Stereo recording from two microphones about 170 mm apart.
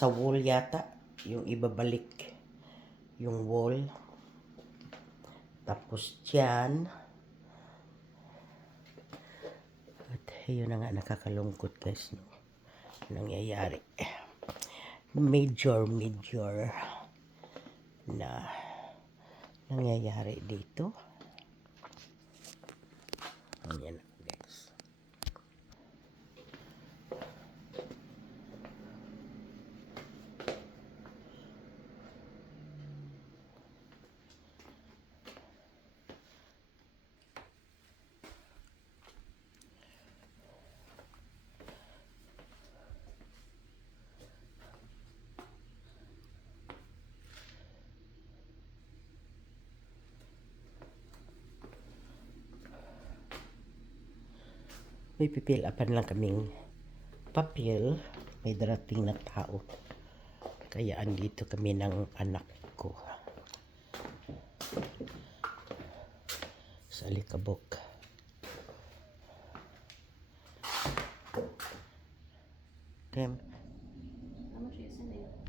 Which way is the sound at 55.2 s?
10° right (ahead or behind).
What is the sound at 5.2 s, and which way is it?
Speech, 10° right (ahead or behind).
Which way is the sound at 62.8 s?
25° right (ahead or behind).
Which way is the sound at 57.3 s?
10° right (ahead or behind).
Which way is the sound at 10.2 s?
10° right (ahead or behind).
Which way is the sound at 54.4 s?
Centre (ahead or behind).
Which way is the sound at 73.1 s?
10° right (ahead or behind).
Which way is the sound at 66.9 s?
25° right (ahead or behind).